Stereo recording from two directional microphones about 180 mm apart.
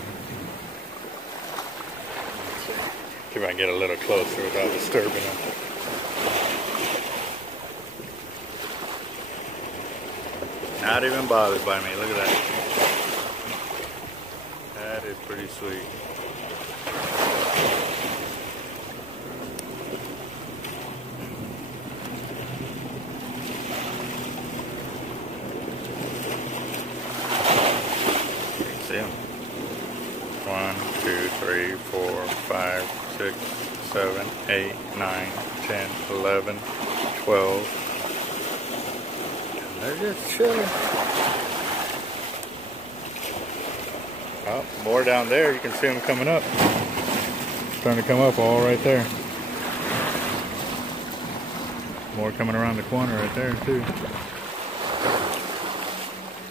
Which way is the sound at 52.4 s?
5° right (ahead or behind).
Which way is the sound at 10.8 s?
Centre (ahead or behind).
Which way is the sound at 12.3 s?
40° right (ahead or behind).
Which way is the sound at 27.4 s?
35° right (ahead or behind).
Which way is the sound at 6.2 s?
35° right (ahead or behind).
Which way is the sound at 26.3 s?
45° left (ahead or behind).